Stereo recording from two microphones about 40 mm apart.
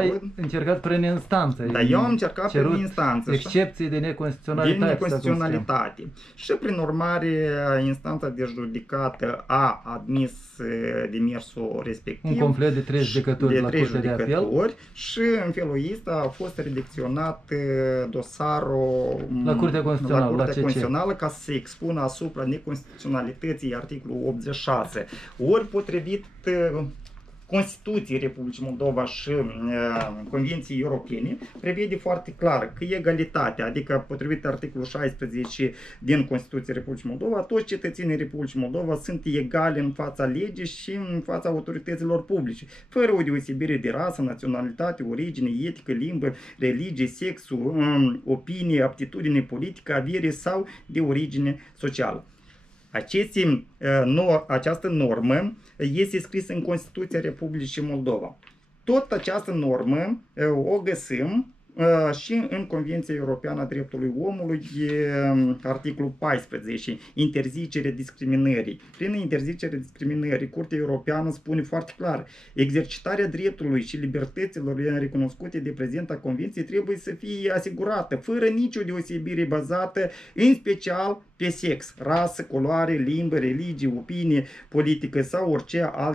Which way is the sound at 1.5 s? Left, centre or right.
Centre.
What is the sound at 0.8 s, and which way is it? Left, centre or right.
Speech, centre.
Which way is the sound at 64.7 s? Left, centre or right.
Centre.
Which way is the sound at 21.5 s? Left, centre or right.
Centre.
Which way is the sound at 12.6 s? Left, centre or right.
Centre.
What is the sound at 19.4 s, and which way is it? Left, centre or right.
Speech, centre.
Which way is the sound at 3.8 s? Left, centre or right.
Centre.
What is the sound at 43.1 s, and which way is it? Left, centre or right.
Speech, left.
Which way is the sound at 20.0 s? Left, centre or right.
Centre.